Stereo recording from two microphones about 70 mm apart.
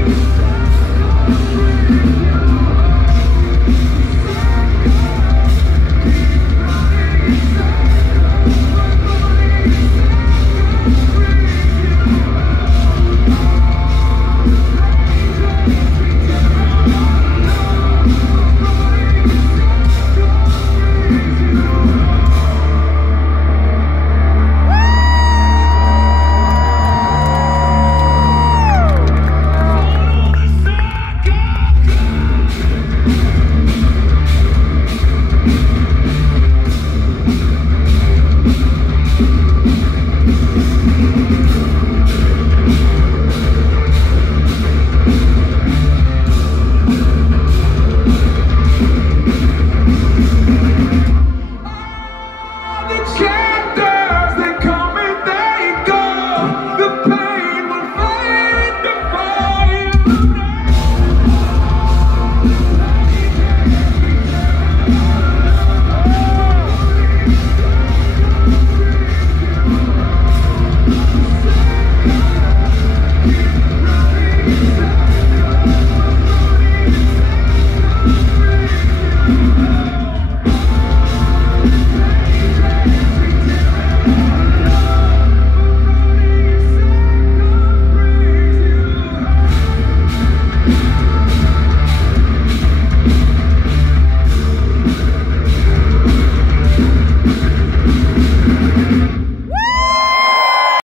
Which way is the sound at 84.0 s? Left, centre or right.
Right.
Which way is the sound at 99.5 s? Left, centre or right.
Right.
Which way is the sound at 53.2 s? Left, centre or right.
Right.